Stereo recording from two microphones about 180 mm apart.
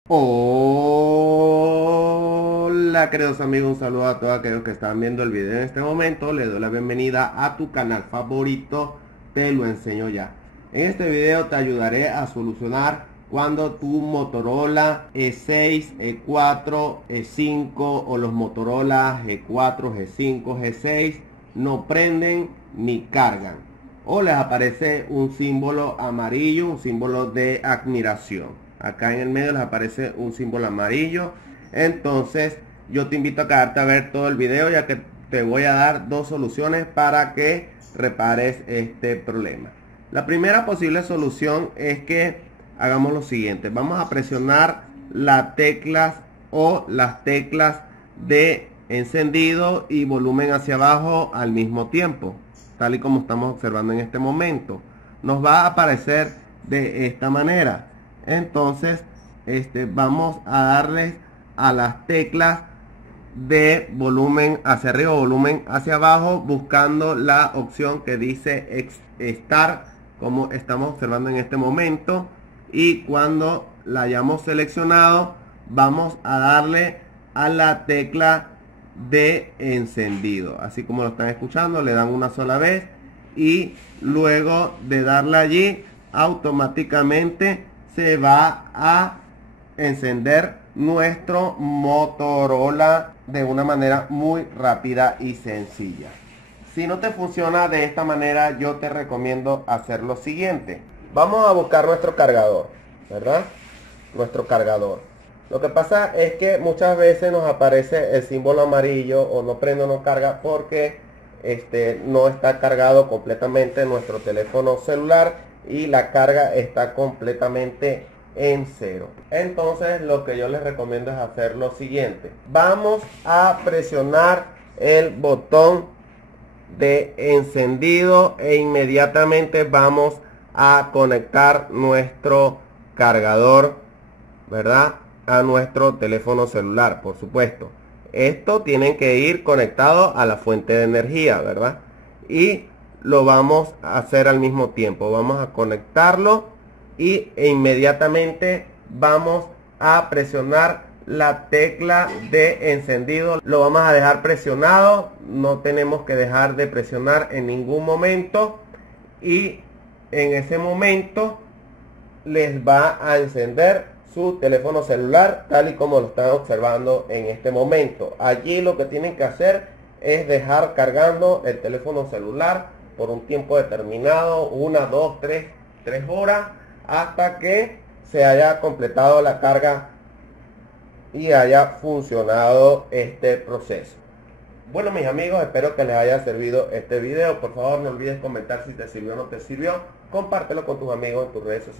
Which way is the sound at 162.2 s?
30° right (ahead or behind).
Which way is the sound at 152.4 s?
25° right (ahead or behind).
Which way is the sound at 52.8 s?
30° right (ahead or behind).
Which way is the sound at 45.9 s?
30° right (ahead or behind).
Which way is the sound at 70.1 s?
30° right (ahead or behind).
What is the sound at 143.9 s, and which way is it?
Speech, 30° right (ahead or behind).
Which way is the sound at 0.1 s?
30° right (ahead or behind).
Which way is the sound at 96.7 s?
25° right (ahead or behind).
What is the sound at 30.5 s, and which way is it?
Speech, 30° right (ahead or behind).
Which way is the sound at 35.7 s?
25° right (ahead or behind).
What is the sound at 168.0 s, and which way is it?
A man's voice, 30° right (ahead or behind).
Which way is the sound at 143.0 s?
30° right (ahead or behind).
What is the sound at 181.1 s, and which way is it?
A man's voice, 30° right (ahead or behind).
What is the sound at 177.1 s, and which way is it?
A man's voice, 30° right (ahead or behind).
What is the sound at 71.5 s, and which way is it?
Speech, 30° right (ahead or behind).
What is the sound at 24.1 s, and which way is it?
Speech, 30° right (ahead or behind).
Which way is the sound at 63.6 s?
30° right (ahead or behind).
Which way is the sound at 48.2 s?
35° right (ahead or behind).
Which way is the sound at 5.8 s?
30° right (ahead or behind).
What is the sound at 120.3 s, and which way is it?
A man's voice, 30° right (ahead or behind).